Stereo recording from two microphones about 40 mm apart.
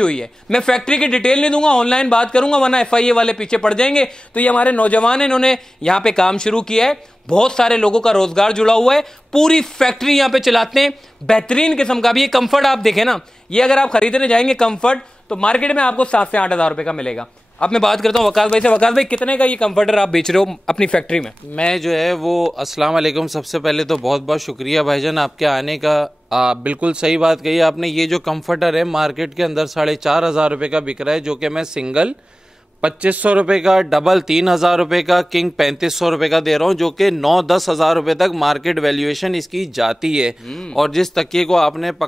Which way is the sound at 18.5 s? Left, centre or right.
Left.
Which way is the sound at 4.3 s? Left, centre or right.
Left.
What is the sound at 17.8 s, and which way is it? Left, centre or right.
Speech, centre.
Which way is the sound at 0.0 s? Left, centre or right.
Centre.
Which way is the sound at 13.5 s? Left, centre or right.
Centre.